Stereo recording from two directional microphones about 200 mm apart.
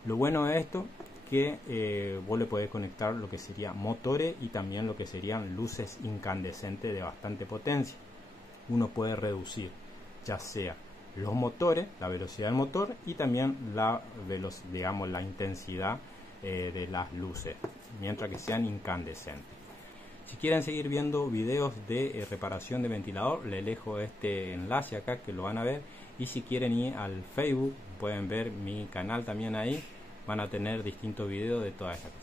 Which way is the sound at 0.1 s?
15° left (ahead or behind).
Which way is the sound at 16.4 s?
15° left (ahead or behind).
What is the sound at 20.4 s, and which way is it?
Speech, 10° left (ahead or behind).